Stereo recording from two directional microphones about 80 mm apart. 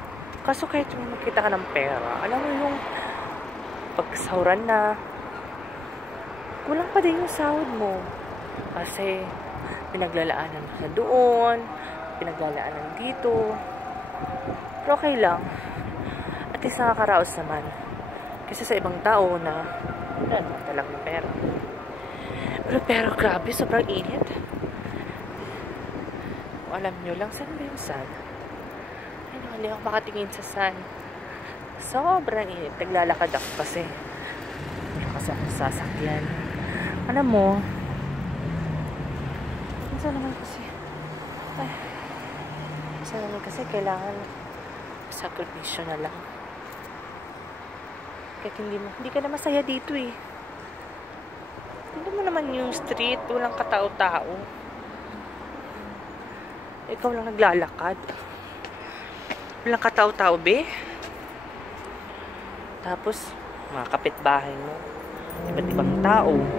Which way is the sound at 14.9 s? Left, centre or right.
Right.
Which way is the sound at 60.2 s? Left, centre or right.
Centre.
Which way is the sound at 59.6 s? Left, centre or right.
Centre.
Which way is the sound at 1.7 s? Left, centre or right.
Centre.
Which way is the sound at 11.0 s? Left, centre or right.
Right.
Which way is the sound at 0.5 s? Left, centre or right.
Right.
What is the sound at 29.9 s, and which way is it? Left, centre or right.
Speech, centre.